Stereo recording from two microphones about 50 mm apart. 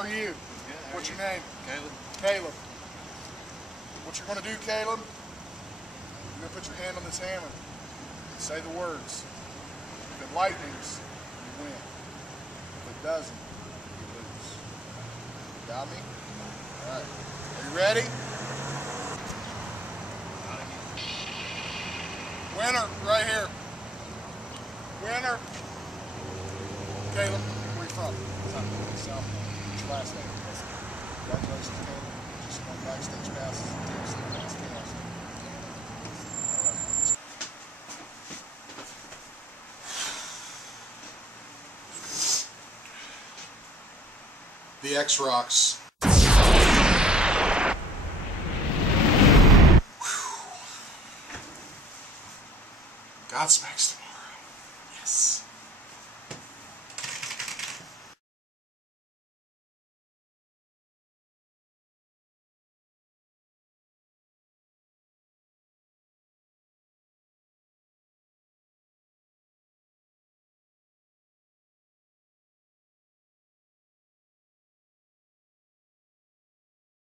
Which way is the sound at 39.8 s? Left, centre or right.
Centre.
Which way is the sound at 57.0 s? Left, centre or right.
Centre.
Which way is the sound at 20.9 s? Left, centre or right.
Centre.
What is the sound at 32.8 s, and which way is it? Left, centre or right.
Speech, centre.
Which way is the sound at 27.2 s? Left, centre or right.
Centre.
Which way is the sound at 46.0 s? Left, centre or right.
Centre.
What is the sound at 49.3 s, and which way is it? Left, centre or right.
Explosion, centre.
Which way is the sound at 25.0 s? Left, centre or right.
Centre.